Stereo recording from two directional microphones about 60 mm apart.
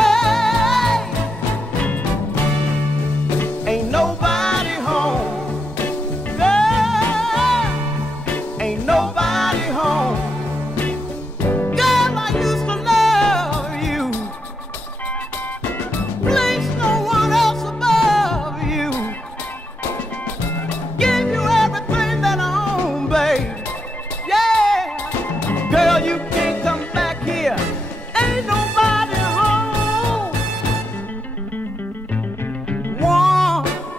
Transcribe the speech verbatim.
Ain't nobody home. Girl, ain't nobody home. Girl, I used to love you. Place no one else above you. Give you everything that I own, babe. Yeah. Girl, you can't come back here. Ain't nobody home. One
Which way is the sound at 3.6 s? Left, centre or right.
Centre.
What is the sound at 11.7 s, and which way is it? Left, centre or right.
Music, centre.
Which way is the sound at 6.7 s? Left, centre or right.
Centre.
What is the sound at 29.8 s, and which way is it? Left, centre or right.
Music, centre.